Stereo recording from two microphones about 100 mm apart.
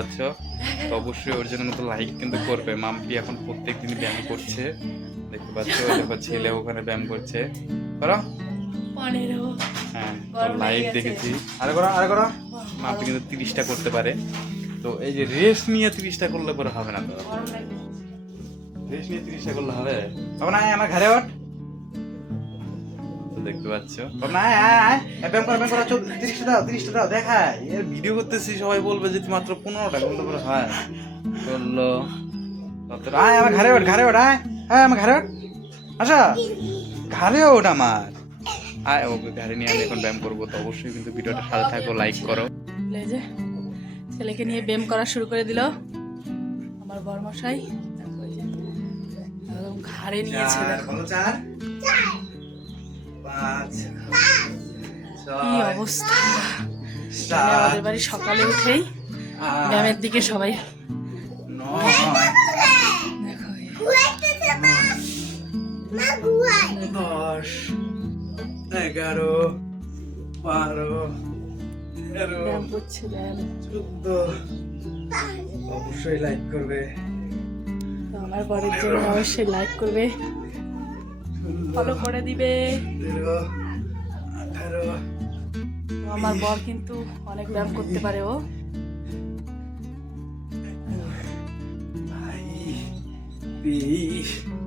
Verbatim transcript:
আচ্ছা তো অবশ্যই ওর জন্য মতো লাইক কিন্তু করবে। মাম্পি এখন প্রত্যেক দিন ব্যায়াম করছে, দেখতে পাচ্ছ। দেখো ছেলে ওখানে ব্যায়াম করছে, করো হ্যাঁ লাইভ দেখেছি। আরে করো আরে করো। মাম্পি কিন্তু তিরিশটা করতে পারে। তো এই যে রেস্ট নিয়ে তিরিশটা করলে পরে হবে না, তো রেস্ট নিয়ে তিরিশটা করলে হবে হবে না। আমার ঘরে ওঠ, দেখতে পাচ্ছ না ব্যায়াম করো ব্যায়াম করো। তিরিশটা দাও তিরিশটা দাও দেখায়। এর ভিডিও করতেছি, সবাই বলবে যে মাত্র পনেরোটা করলে পরে হয়। করলো আয় আমার ঘরে ওঠ ঘরে ওঠ আয় হ্যাঁ আমার ঘরে ওঠ আচ্ছা ঘরে ওঠ আমার আয়। ওকে ঘরে নিয়ে আমি এখন ব্যায়াম করবো। তো অবশ্যই কিন্তু ভিডিওটা সাথে থাকো, লাইক করো। ছেলেকে নিয়ে ব্যায়াম করা শুরু করে দিল আমার বড়মশাই। ঘাড়ে নিয়েছে কি অবস্থা। আমাদের বাড়ি সকালে উঠেই ব্যায়ামের দিকে সবাই দশ এগারো বারো তেরো চোদ্দ। অবশ্যই লাইক করবে, আমার বরের জন্য অবশ্যই লাইক করবে, ফলো করে দিবে। আমার বর কিন্তু অনেক ব্যায়াম করতে পারে। ও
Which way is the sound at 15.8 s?
25° right (ahead or behind).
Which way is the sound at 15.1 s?
10° right (ahead or behind).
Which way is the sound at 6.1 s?
35° right (ahead or behind).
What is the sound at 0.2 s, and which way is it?
Speech, 20° right (ahead or behind).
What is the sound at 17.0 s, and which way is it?
Speech, centre (ahead or behind).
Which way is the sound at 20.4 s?
25° right (ahead or behind).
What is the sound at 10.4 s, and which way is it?
Speech, 25° right (ahead or behind).